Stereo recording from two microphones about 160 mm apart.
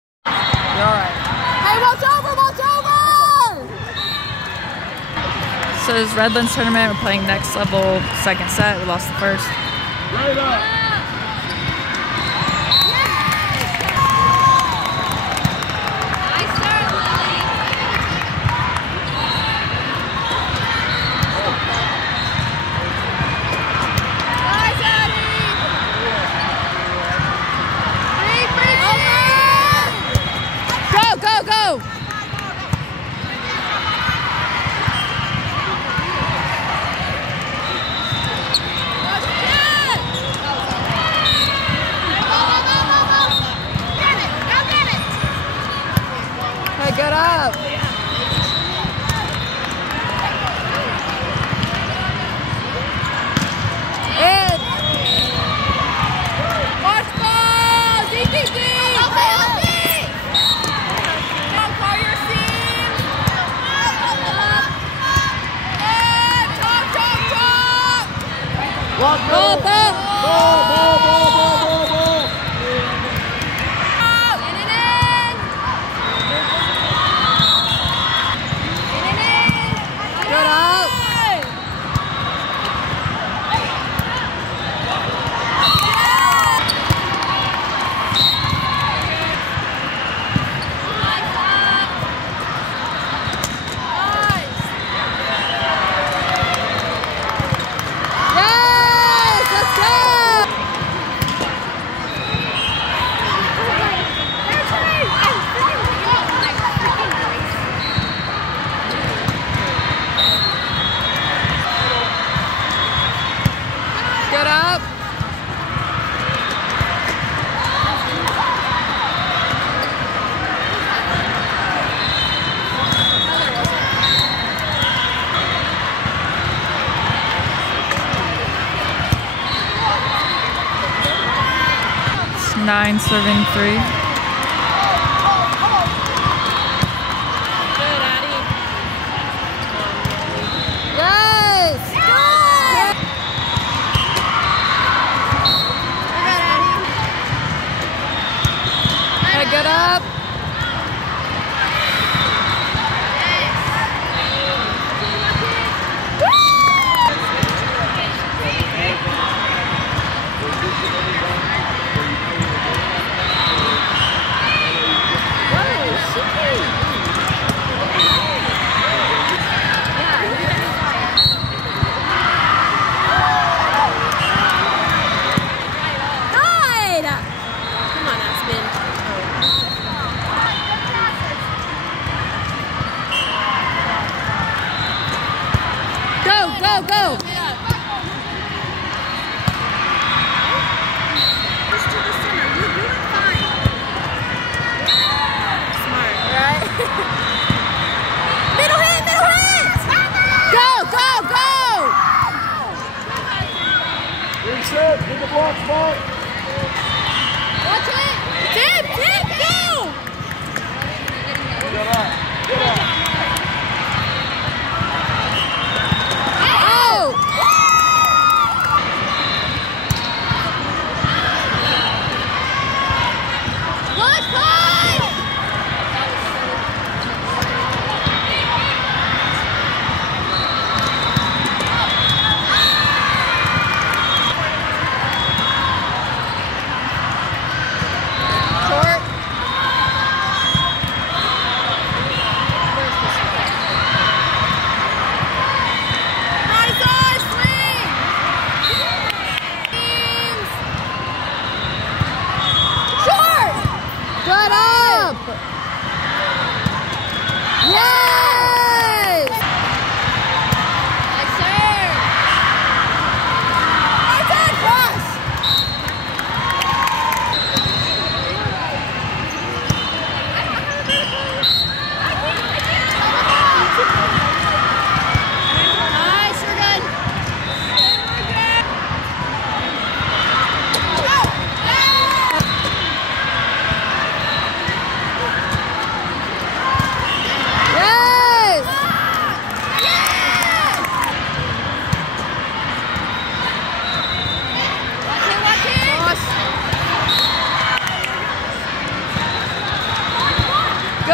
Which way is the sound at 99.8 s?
25° left (ahead or behind).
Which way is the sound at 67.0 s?
45° right (ahead or behind).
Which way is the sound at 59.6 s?
45° right (ahead or behind).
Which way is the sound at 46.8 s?
20° left (ahead or behind).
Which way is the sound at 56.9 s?
35° right (ahead or behind).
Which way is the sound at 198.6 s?
10° right (ahead or behind).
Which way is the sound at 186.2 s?
10° left (ahead or behind).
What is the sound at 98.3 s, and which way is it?
Crowd, 20° left (ahead or behind).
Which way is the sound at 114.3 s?
20° left (ahead or behind).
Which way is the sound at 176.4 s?
30° right (ahead or behind).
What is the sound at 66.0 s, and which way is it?
Run, 45° right (ahead or behind).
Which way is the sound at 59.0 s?
45° right (ahead or behind).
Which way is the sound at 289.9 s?
50° right (ahead or behind).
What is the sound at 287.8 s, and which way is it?
Crowd, 25° left (ahead or behind).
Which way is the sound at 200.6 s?
5° left (ahead or behind).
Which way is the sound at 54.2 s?
15° left (ahead or behind).